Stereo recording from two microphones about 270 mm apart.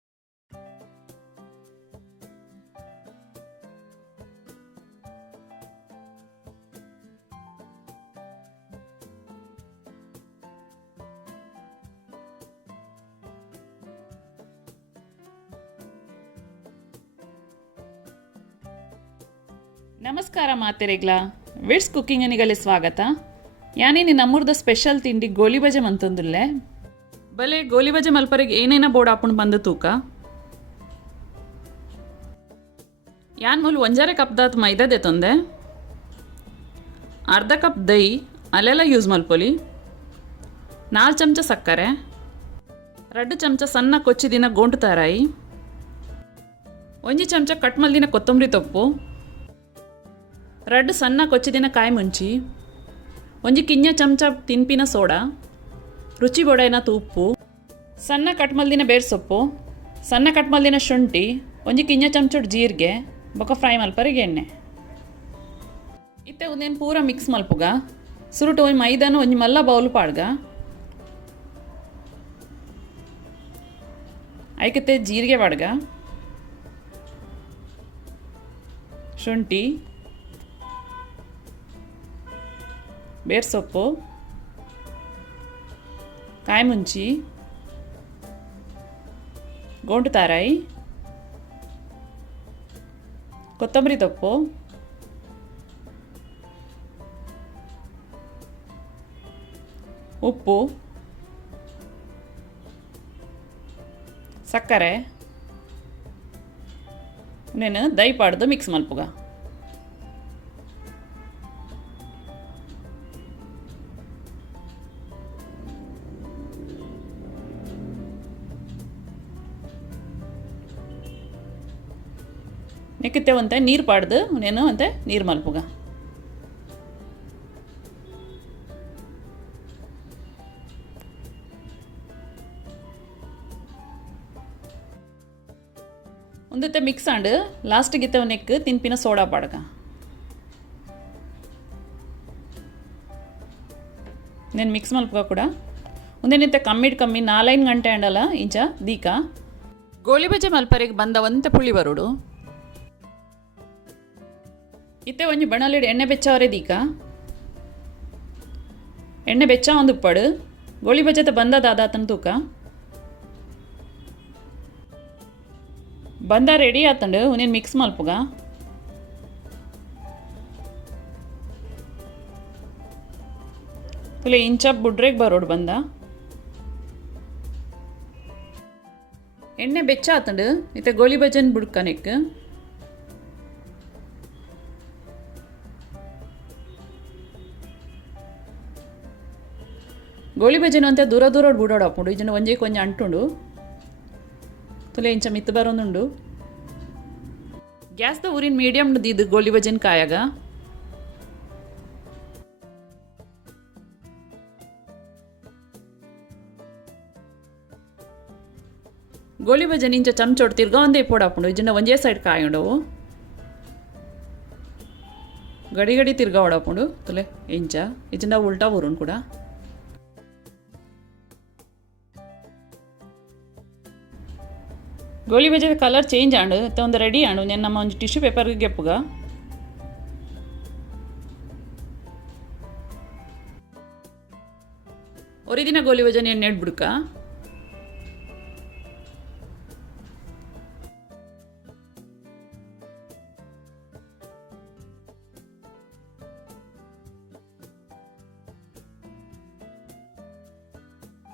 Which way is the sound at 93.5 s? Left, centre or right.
Right.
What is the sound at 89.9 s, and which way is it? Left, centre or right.
Speech, right.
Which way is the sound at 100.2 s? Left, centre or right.
Right.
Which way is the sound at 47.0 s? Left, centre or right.
Right.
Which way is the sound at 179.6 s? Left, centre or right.
Right.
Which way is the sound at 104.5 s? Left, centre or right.
Right.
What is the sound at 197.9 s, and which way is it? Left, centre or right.
Speech, right.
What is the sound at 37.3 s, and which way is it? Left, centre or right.
Speech, right.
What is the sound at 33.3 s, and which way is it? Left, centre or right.
Speech, right.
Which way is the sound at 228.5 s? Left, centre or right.
Right.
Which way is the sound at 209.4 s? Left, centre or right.
Right.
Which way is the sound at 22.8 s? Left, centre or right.
Right.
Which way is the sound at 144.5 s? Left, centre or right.
Right.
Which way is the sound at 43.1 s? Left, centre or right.
Right.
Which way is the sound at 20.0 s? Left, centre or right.
Right.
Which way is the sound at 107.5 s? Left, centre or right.
Right.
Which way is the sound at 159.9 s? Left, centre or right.
Right.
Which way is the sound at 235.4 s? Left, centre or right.
Right.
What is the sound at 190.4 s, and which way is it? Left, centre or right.
Speech, right.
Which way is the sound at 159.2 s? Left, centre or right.
Right.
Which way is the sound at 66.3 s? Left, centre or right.
Right.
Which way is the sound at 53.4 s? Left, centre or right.
Right.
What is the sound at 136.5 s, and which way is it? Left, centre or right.
Music, right.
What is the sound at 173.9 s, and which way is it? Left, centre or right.
A woman's voice, right.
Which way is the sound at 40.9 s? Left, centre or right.
Right.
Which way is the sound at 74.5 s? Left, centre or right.
Right.